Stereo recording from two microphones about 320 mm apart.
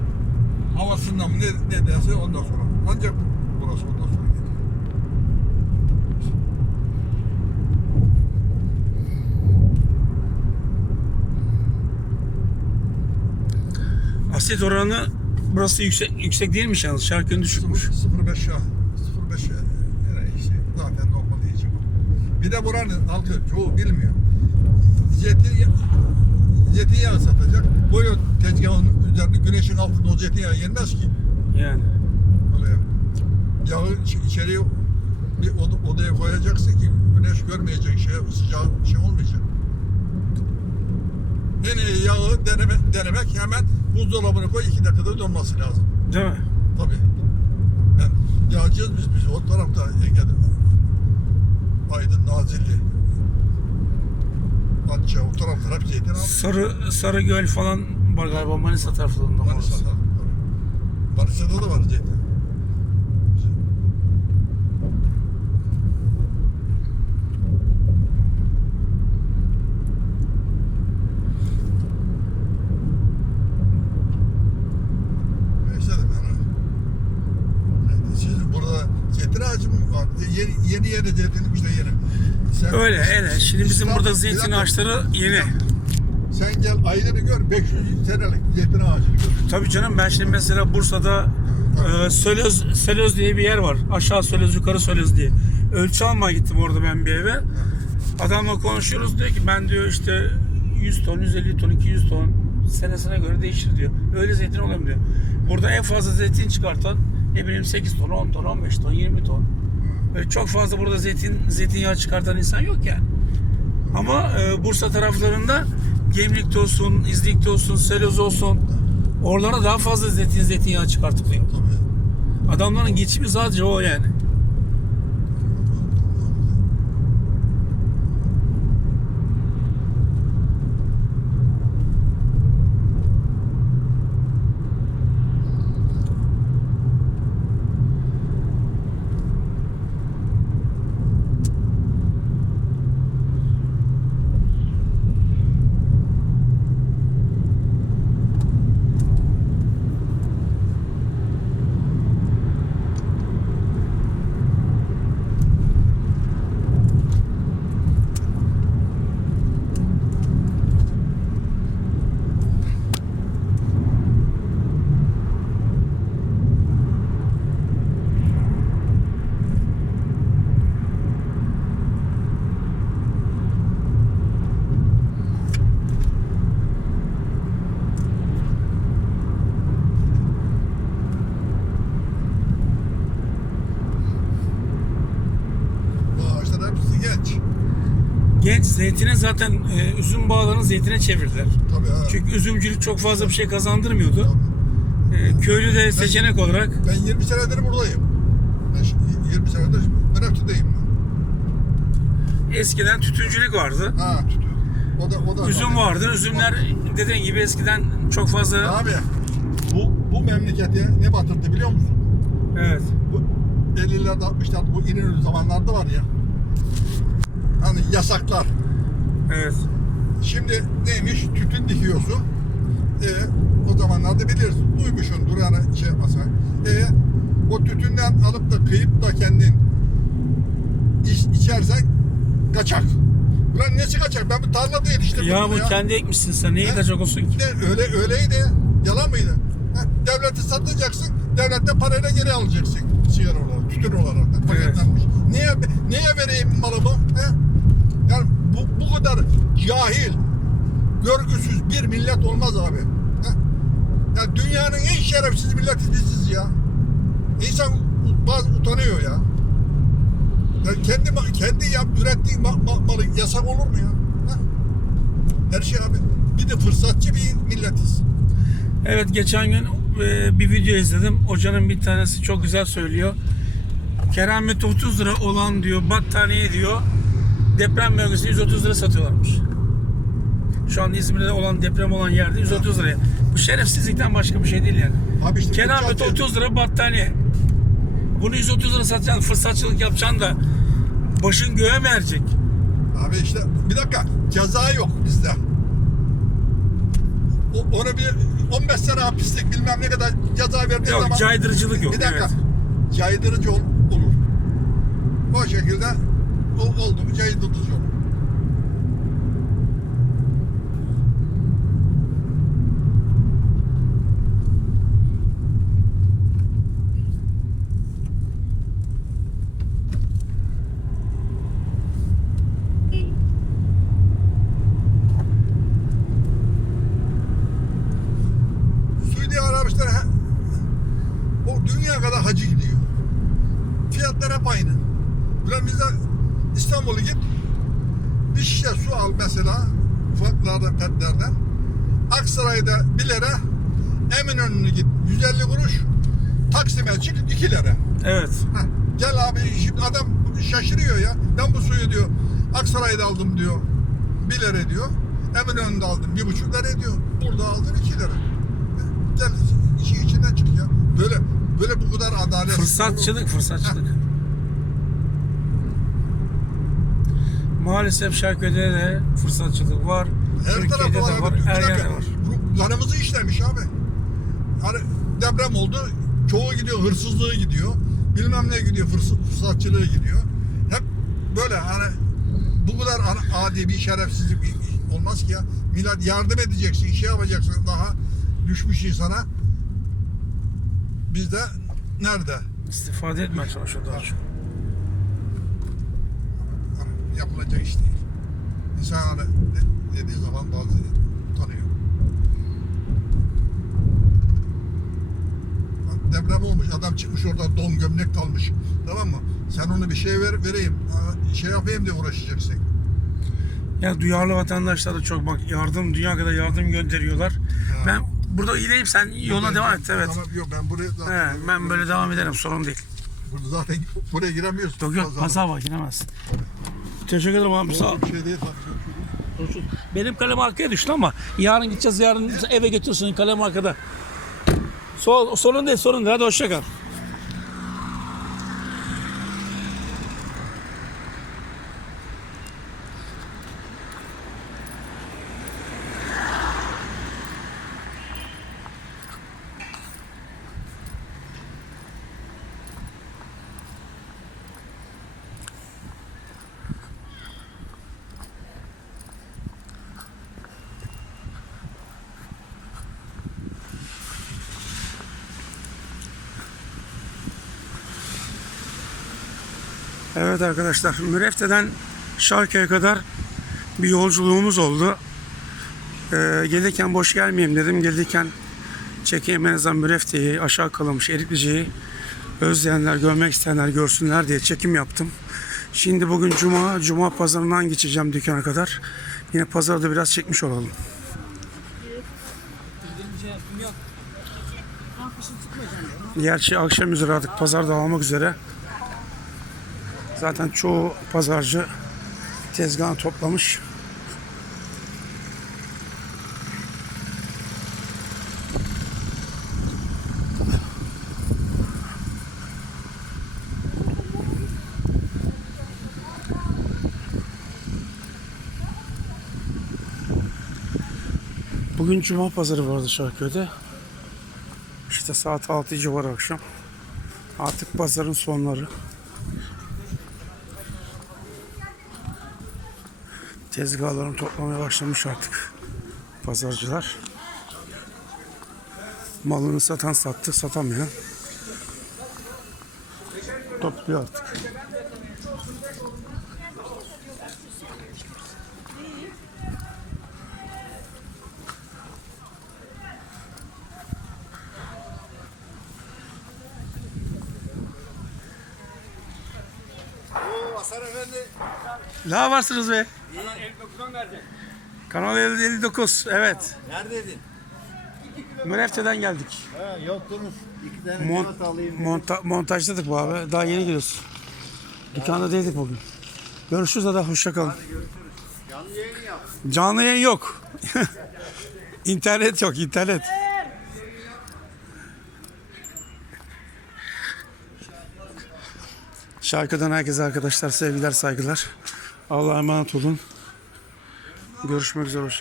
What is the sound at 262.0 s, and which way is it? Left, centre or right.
Speech, right.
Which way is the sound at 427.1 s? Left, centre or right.
Left.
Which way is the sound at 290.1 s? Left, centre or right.
Centre.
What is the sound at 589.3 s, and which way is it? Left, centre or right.
Speech, centre.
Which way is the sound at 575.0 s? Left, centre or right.
Centre.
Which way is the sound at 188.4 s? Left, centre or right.
Centre.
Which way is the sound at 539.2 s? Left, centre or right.
Centre.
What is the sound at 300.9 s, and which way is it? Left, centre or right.
Speech, centre.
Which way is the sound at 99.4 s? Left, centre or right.
Right.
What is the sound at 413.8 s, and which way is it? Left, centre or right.
Speech, centre.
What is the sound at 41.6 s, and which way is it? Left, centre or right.
A man's voice, right.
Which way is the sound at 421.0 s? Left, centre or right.
Centre.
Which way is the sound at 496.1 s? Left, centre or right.
Centre.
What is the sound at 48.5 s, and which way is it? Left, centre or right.
Vehicle, right.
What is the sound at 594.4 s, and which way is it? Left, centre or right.
Speech, centre.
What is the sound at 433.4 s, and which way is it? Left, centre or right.
Speech, centre.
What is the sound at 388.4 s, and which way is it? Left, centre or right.
Speech, right.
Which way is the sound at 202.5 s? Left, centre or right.
Centre.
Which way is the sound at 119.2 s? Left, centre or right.
Centre.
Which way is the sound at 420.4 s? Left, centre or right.
Right.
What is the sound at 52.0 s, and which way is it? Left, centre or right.
Speech, right.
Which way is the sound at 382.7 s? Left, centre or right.
Right.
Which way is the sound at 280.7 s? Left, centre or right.
Centre.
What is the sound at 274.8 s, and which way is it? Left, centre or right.
Speech, centre.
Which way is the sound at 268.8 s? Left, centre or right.
Centre.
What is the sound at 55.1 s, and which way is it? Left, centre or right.
Speech, right.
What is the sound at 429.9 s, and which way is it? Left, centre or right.
Speech, centre.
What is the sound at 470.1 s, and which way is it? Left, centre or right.
Speech, centre.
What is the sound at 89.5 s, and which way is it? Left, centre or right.
Speech, centre.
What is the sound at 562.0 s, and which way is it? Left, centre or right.
Speech, centre.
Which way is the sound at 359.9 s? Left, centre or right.
Right.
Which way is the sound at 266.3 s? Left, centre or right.
Right.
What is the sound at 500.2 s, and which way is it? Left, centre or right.
Speech, centre.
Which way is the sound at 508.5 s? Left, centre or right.
Right.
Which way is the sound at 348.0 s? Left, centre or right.
Centre.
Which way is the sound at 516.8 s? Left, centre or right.
Right.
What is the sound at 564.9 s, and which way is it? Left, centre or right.
Speech, centre.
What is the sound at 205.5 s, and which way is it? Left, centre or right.
Speech, centre.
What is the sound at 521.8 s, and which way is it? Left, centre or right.
Speech, centre.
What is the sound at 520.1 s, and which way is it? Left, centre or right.
Vehicle, right.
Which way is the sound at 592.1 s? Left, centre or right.
Centre.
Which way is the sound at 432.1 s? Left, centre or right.
Right.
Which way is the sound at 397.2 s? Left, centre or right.
Right.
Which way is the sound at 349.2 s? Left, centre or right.
Right.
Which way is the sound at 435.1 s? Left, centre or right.
Centre.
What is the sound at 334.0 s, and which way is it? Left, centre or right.
Speech, right.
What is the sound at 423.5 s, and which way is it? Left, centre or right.
Speech, right.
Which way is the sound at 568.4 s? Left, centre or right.
Centre.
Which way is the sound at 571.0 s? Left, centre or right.
Centre.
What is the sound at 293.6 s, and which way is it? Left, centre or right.
Speech, right.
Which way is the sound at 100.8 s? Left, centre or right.
Centre.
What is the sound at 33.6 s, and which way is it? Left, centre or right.
A man's voice, right.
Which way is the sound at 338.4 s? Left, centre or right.
Right.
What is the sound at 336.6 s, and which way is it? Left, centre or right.
A man's voice, right.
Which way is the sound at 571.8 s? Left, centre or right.
Centre.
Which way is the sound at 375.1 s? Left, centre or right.
Right.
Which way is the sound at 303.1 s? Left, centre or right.
Right.